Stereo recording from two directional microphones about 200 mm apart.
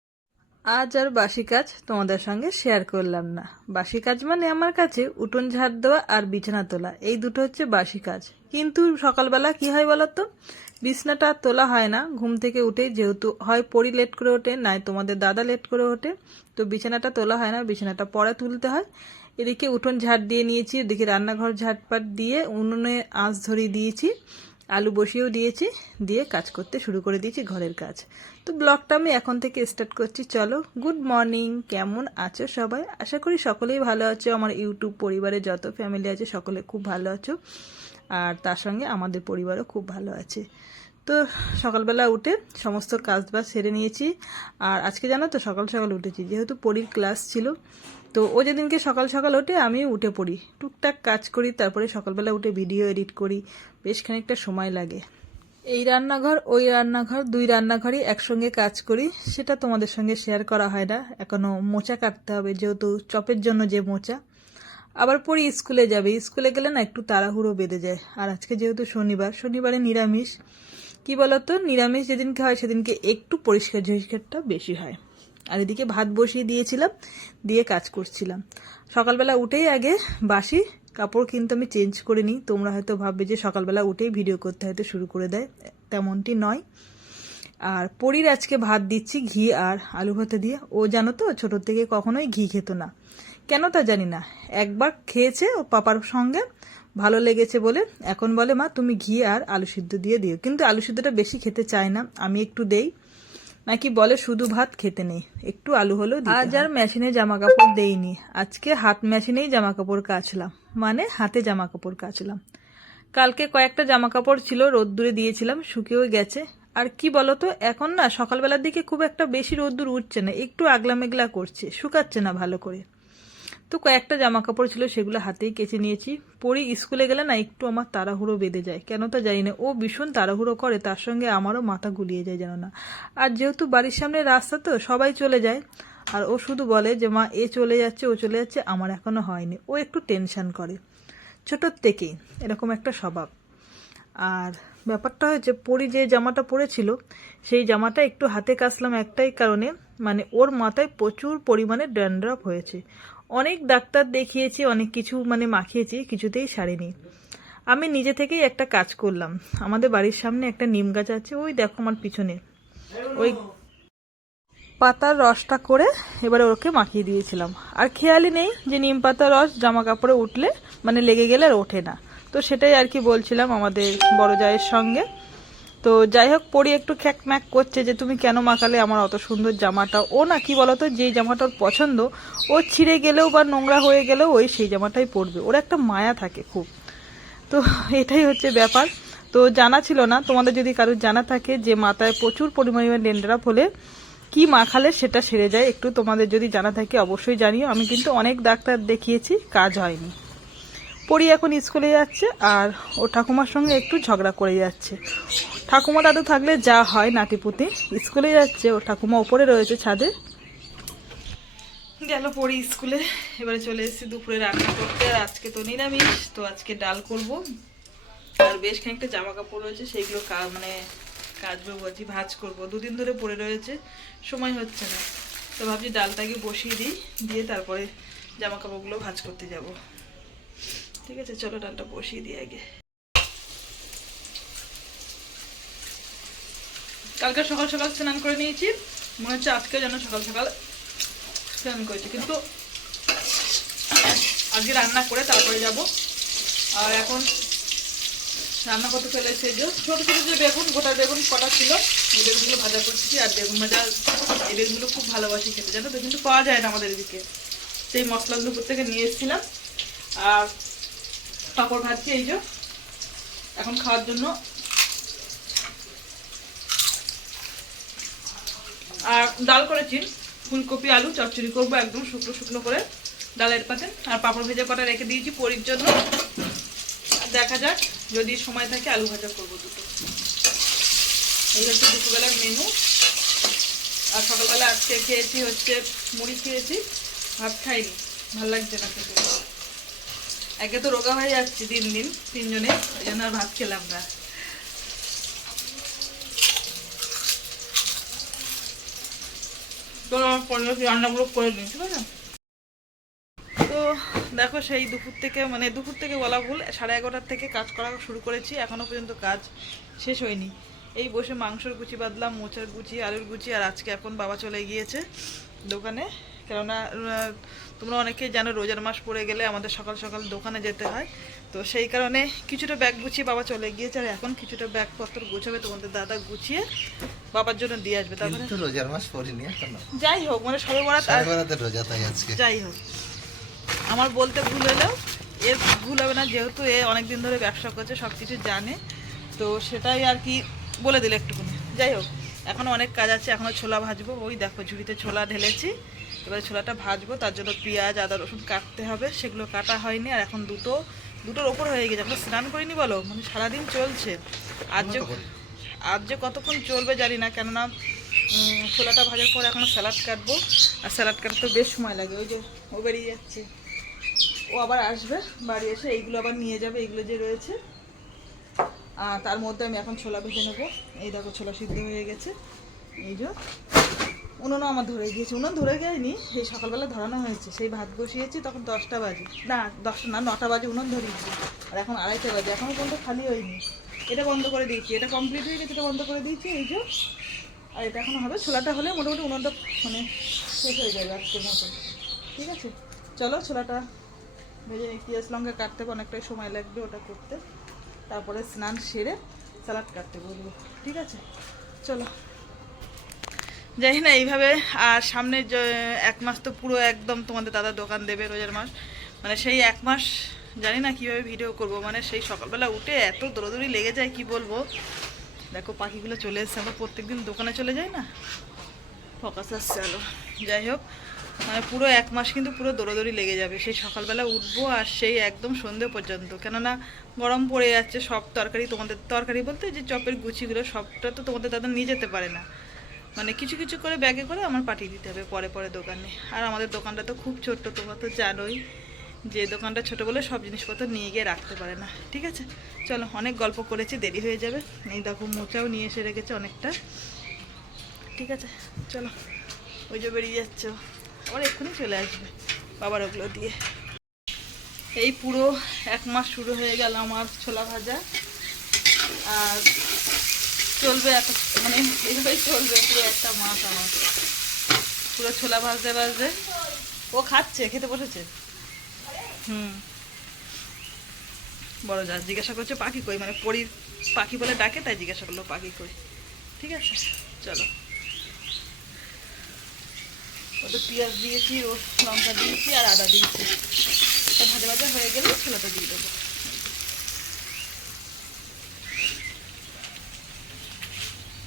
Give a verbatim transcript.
আজ আর বাসি কাজ তোমাদের সঙ্গে শেয়ার করলাম না। বাসি কাজ মানে আমার কাছে উঠোন ঝাড় দেওয়া আর বিছানা তোলা, এই দুটো হচ্ছে বাসি কাজ। কিন্তু সকালবেলা কি হয় বলো তো, বিছনাটা তোলা হয় না ঘুম থেকে উঠে, যেহেতু হয় পরি লেট করে ওঠে, নাই তোমাদের দাদা লেট করে ওঠে, তো বিছানাটা তোলা হয় না, বিছানাটা পরে তুলতে হয়। এদিকে উঠোন ঝাড় দিয়ে নিয়েছি, এদিকে রান্নাঘর ঝাড়পাট দিয়ে উনুনে আঁচ ধরিয়ে দিয়েছি, আলু বসিয়েও দিয়েছি, দিয়ে কাজ করতে শুরু করে দিয়েছি ঘরের কাজ। তো ব্লগটা আমি এখন থেকে স্টার্ট করছি। চলো, গুড মর্নিং, কেমন আছো সবাই? আশা করি সকলেই ভালো আছো। আমার ইউটিউব পরিবারে যত ফ্যামিলি আছে সকলে খুব ভালো আছো, আর তার সঙ্গে আমাদের পরিবারও খুব ভালো আছে। তো সকালবেলা উঠে সমস্ত কাজ বাজ সেরে নিয়েছি। আর আজকে জানো তো সকাল সকাল উঠেছি, যেহেতু পরীর ক্লাস ছিল, তো ও যেদিনকে সকাল সকাল ওঠে আমি উঠে পড়ি, টুকটাক কাজ করি, তারপরে সকালবেলা উঠে ভিডিও এডিট করি, বেশ খানিকটা সময় লাগে। এই রান্নাঘর ওই রান্নাঘর দুই রান্নাঘরই একসঙ্গে কাজ করি, সেটা তোমাদের সঙ্গে শেয়ার করা হয় না। এখনও মোচা কাটতে হবে, যেহেতু চপের জন্য যে মোচা। আবার পরে স্কুলে যাবে, স্কুলে গেলে না একটু তাড়াহুড়ো বেঁধে যায়। আর আজকে যেহেতু শনিবার, শনিবারে নিরামিষ। কি বলতো, নিরামিষ যেদিনকে হয় সেদিনকে একটু পরিষ্কার ঝরিষ্কারটা বেশি হয়। আর এদিকে ভাত বসিয়ে দিয়েছিলাম, দিয়ে কাজ করছিলাম। সকালবেলা উঠেই আগে বাসি কাপড় কিন্তু আমি চেঞ্জ করে নিই। তোমরা হয়তো ভাববে যে সকালবেলা উঠেই ভিডিও করতে হয়তো শুরু করে দেয়, তেমনটি নয়। আর পরীর আজকে ভাত দিচ্ছি ঘি আর আলু ভাতে দিয়ে। ও জানো তো ছোট থেকে কখনোই ঘি খেত না, কেন তা জানি না। একবার খেয়েছে ও পাপার সঙ্গে, ভালো লেগেছে বলে এখন বলে মা তুমি ঘি আর আলু সিদ্ধ দিয়ে দিও। কিন্তু আলু সিদ্ধটা বেশি খেতে চায় না, আমি একটু দেই, নাকি বলে শুধু ভাত খেতে নেই, একটু আলু হলেও। আজ আর মেশিনে জামা কাপড় দেইনি, আজকে হাত মেশিনেই জামা কাপড় কাচলাম, মানে হাতে জামা কাপড় কাচলাম। কালকে কয়েকটা জামা কাপড় ছিল, রোদ্দুরে দিয়েছিলাম, শুকিয়েও গেছে। আর কি বলতো, এখন না সকালবেলার দিকে খুব একটা বেশি রোদ্দুর উঠছে না, একটু আগলা মেঘলা করছে, শুকাচ্ছে না ভালো করে। তো কয়েকটা জামা কাপড় ছিল, সেগুলো হাতেই কেচে নিয়েছি। পরি স্কুলে গেলে না একটু আমার তাড়াহুড়ো বেঁধে যায়, কেন তা জানি না। ও ভীষণ তাড়াহুড়ো করে, তার সঙ্গে আমারও মাথা গুলিয়ে যায় জানো না। আর যেহেতু বাড়ির সামনে রাস্তা, তো সবাই চলে যায়, আর ও শুধু বলে যে মা এ চলে যাচ্ছে ও চলে যাচ্ছে, আমার এখনো হয়নি। ও একটু টেনশন করে ছোটোর থেকেই, এরকম একটা স্বভাব। আর ব্যাপারটা হয়েছে, পরি যে জামাটা পরেছিল সেই জামাটা একটু হাতে কাচলাম একটাই কারণে, মানে ওর মাথায় প্রচুর পরিমাণে ড্যান্ড্রাফ হয়েছে। অনেক ডাক্তার দেখিয়েছি, অনেক কিছু মানে মাখিয়েছি, কিছুতেই সারেনি। আমি নিজে থেকেই একটা কাজ করলাম। আমাদের বাড়ির সামনে একটা নিম গাছ আছে, ওই দেখো আমার পিছনে, ওই পাতার রসটা করে এবারে ওকে মাখিয়ে দিয়েছিলাম। আর খেয়ালই নেই যে নিম পাতার রস জামা কাপড়ে উঠলে মানে লেগে গেলে আর ওঠে না। তো সেটাই আর কি বলছিলাম আমাদের বড় জায়ের সঙ্গে। তো যাই হোক, পরি একটু খ্যাক ম্যাক করছে যে তুমি কেন মাখালে আমার অত সুন্দর জামাটা। ও না কি বলতো, যে জামাটা ওর পছন্দ, ও ছিঁড়ে গেলেও বা নোংরা হয়ে গেলেও ওই সেই জামাটাই পরবে, ওর একটা মায়া থাকে খুব। তো এটাই হচ্ছে ব্যাপার। তো জানা ছিল না, তোমাদের যদি কারোর জানা থাকে যে মাথায় প্রচুর পরিমাণে ড্যান্ড্রাফ হলে কি মাখালে সেটা সেরে যায়, একটু তোমাদের যদি জানা থাকে অবশ্যই জানিও। আমি কিন্তু অনেক ডাক্তার দেখিয়েছি, কাজ হয়নি। পরি এখন স্কুলে যাচ্ছে, আর ও ঠাকুমার সঙ্গে একটু ঝগড়া করে যাচ্ছে। ঠাকুমা দাদু থাকলে যা হয় নাতিপুতি, স্কুলে যাচ্ছে, ও ঠাকুমা ওপরে রয়েছে ছাদে। গেল পরি স্কুলে। এবারে চলে এসেছি দুপুরে রান্না করতে। আর আজকে তো নিরামিষ, তো আজকে ডাল করব। আর বেশ খানিকটা জামা কাপড় রয়েছে, সেইগুলো মানে কাচবো, বলছি ভাজ করবো। দুদিন ধরে পড়ে রয়েছে, সময় হচ্ছে না, তো ভাবছি ডালটাকে বসিয়ে দিই, দিয়ে তারপরে জামা কাপড়গুলো ভাজ করতে যাব। ঠিক আছে, চলো ডালটা বসিয়ে দিই আগে। কালকে সকাল সকাল স্নান করে নিয়েছি, মনে হচ্ছে আজকে যেন সকাল সকাল স্নান করেছি, কিন্তু আজকে রান্না করে তারপরে যাব। আর এখন রান্না করতে ফেলেছে যে ছোটো ছোটো যে বেগুন, গোটা বেগুন কটা ছিল, এই বেগুনগুলো ভাজা করছি। আর বেগুন ভাজা, এই বেগুনগুলো খুব ভালোবাসি খেতে, জানো তো, কিন্তু পাওয়া যায় না আমাদের এদিকে। সেই মশলাগুলো থেকে নিয়ে এসেছিলাম। আর পাঁপড় ভাজছি, এই যে এখন খাওয়ার জন্য। আর ডাল করেছি, ফুলকপি আলু চচ্চড়ি করবো একদম শুকনো শুকনো করে ডালের পাতে। আর পাঁপড় ভেজা কটা রেখে দিয়েছি পরির জন্য, দেখা যাক যদি সময় থাকে আলু ভাজা করবো দুটো। এই হচ্ছে দুপুরবেলার মেনু। আর সকালবেলা আজকে খেয়েছি হচ্ছে মুড়ি খেয়েছি, ভাত খাইনি, ভালো লাগছে না খেতে। একে তো রোগা হয়ে যাচ্ছি দিন দিন তিনজনে, ওই জন্য আর ভাত খেলাম না। তো রান্নাগুলো করে দিন, ঠিক আছে? তো দেখো সেই দুপুর থেকে, মানে দুপুর থেকে বলা ভুল, সাড়ে এগারোটার থেকে কাজ করা শুরু করেছি, এখনও পর্যন্ত কাজ শেষ হয়নি। এই বসে মাংসর গুচি বাঁধলাম, মোচার গুচি, আলুর গুচি। আর আজকে এখন বাবা চলে গিয়েছে দোকানে, কেননা তোমরা অনেকেই জানো রোজার মাস পড়ে গেলে আমাদের সকাল সকাল দোকানে যেতে হয়। তো সেই কারণে কিছুটা ব্যাগ গুছিয়ে বাবা চলে গিয়েছে, আর এখন কিছুটা ব্যাগপত্র গুছাবে তোমাদের দাদা, গুছিয়ে বাবার জন্য দিয়ে আসবে। তারপরে রোজার মাস পড়েনি এখন, যাই হোক মানে সবে বরাত রোজা, তাই আজকে যাই হোক আমার বলতে ভুল হলেও এর ভুল হবে না, যেহেতু এ অনেকদিন ধরে ব্যবসা করছে, সব কিছু জানে, তো সেটাই আর কি বলে দিলে একটুখানি। যাই হোক এখনও অনেক কাজ আছে, এখনও ছোলা ভাজবো। ওই দেখো ঝুড়িতে ছোলা ঢেলেছি, এবারে ছোলাটা ভাজবো, তার জন্য পেঁয়াজ আদা রসুন কাটতে হবে, সেগুলো কাটা হয়নি। আর এখন দুটো দুটোর ওপর হয়ে গেছে, এখন স্নান করিনি বলো, মানে সারাদিন চলছে। আজ যে আজ যে কতক্ষণ চলবে জানি না, কেননা ছোলাটা ভাজার পর এখন স্যালাড কাটবো, আর স্যালাড কাটতে বেশ সময় লাগে। ওই যে ও বেরিয়ে যাচ্ছে, ও আবার আসবে, বাড়ি এসে এইগুলো আবার নিয়ে যাবে, এইগুলো যে রয়েছে। আর তার মধ্যে আমি এখন ছোলা ভেজে নেবো। এই দেখো ছোলা সিদ্ধ হয়ে গেছে, এই যে উনুনও আমার ধরে গিয়েছে, উনুন ধরে যায়নি, এই সকালবেলা ধরানো হয়েছে। সেই ভাত বসিয়েছি তখন দশটা বাজে, না দশটা না নটা বাজে উনুন ধরিয়েছি, আর এখন আড়াইটা বাজে, এখনও পর্যন্ত খালি হয়নি। এটা বন্ধ করে দিয়েছি, এটা কমপ্লিট হয়ে গেছে, এটা বন্ধ করে দিয়েছি, এই যে। আর এটা এখনও হবে, ছোলাটা হলে মোটামুটি উনুনটা মানে শেষ হয়ে যাবে আজকের মতন, ঠিক আছে? চলো ছোলাটা ভেজে পেঁয়াজ লঙ্কা কাটতে হবে, অনেকটাই সময় লাগবে ওটা করতে। তারপরে স্নান সেরে স্যালাড কাটতে বলবো, ঠিক আছে? চলো। যাই না এইভাবে। আর সামনে এক মাস তো পুরো একদম তোমাদের দাদা দোকান দেবে, রোজার মাস, মানে সেই এক মাস জানি না কীভাবে ভিডিও করব, মানে সেই সকালবেলা উঠে এত দৌড়াদৌড়ি লেগে যায় কি বলবো। দেখো পাখিগুলো চলে এসছে, আমরা প্রত্যেক দিন দোকানে চলে যাই না, ফোকাস আসছে আলো। যাই হোক মানে পুরো এক মাস কিন্তু পুরো দৌড়াদৌড়ি লেগে যাবে, সেই সকালবেলা উঠবো আর সেই একদম সন্ধে পর্যন্ত, কেননা গরম পড়ে যাচ্ছে। সব তরকারি তোমাদের তরকারি বলতে যে চপের গুছিগুলো সবটা তো তোমাদের দাদা নিয়ে যেতে পারে না, মানে কিছু কিছু করে ব্যাগে করে আমার পাঠিয়ে দিতে হবে পরে পরে দোকানে। আর আমাদের দোকানটা তো খুব ছোট্ট, তোমরা তো জানোই যে দোকানটা ছোটো বলে সব জিনিসপত্র নিয়ে গিয়ে রাখতে পারে না, ঠিক আছে? চলো অনেক গল্প করেছি, দেরি হয়ে যাবে। এই দেখো মোচাও নিয়ে এসে রেখেছে অনেকটা, ঠিক আছে? চলো, ওই যে বেরিয়ে যাচ্ছ, আবার এক্ষুনি চলে আসবে বাবার ওগুলো দিয়ে। এই পুরো এক মাস শুরু হয়ে গেল আমার ছোলা ভাজা, আর চলবে এত, মানে এইভাবেই চলবে পুরো একটা মাস আমার, পুরো ছোলা ভাজতে ভাজতে। ও খাচ্ছে, খেতে বসেছে। হুম বড় যা জিজ্ঞাসা করছে পাখি কই, মানে পরীর পাখি বলে ডাকে, তাই জিজ্ঞাসা করলো পাখি কই, ঠিক আছে? চলো। ওটা পেঁয়াজ দিয়েছি, ও লঙ্কা দিয়েছি আর আদা দিয়েছি, তা ভাজা ভাজা হয়ে গেলে ছোলাটা দিয়ে দেবো।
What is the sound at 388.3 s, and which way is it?
Speech, 15° left (ahead or behind).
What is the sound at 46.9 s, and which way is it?
Speech, 15° right (ahead or behind).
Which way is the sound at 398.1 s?
15° left (ahead or behind).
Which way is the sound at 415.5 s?
15° left (ahead or behind).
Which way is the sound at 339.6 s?
Centre (ahead or behind).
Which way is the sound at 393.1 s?
20° left (ahead or behind).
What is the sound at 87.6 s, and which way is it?
Speech, 15° right (ahead or behind).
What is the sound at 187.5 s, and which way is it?
Speech, 5° right (ahead or behind).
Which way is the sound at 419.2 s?
10° left (ahead or behind).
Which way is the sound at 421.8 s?
Centre (ahead or behind).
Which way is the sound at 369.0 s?
15° left (ahead or behind).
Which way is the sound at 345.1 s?
10° right (ahead or behind).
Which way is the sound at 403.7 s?
Centre (ahead or behind).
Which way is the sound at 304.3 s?
10° right (ahead or behind).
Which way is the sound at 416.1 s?
Centre (ahead or behind).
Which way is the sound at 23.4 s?
15° right (ahead or behind).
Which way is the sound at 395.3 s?
15° left (ahead or behind).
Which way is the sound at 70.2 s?
15° right (ahead or behind).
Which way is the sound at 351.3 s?
5° right (ahead or behind).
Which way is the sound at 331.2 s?
25° left (ahead or behind).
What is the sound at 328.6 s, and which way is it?
Speech, 5° left (ahead or behind).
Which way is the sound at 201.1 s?
5° right (ahead or behind).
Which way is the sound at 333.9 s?
10° right (ahead or behind).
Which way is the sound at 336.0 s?
15° right (ahead or behind).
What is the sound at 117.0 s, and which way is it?
A woman's voice, 10° right (ahead or behind).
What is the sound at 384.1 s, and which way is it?
A man's voice, 35° left (ahead or behind).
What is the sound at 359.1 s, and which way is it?
Speech, 10° right (ahead or behind).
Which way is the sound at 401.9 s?
15° left (ahead or behind).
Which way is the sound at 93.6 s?
15° right (ahead or behind).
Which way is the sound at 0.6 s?
15° right (ahead or behind).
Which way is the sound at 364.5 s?
20° left (ahead or behind).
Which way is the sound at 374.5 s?
20° left (ahead or behind).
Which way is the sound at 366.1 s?
35° left (ahead or behind).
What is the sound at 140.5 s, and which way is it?
Speech, 15° right (ahead or behind).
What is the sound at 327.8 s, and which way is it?
A man's voice, 10° right (ahead or behind).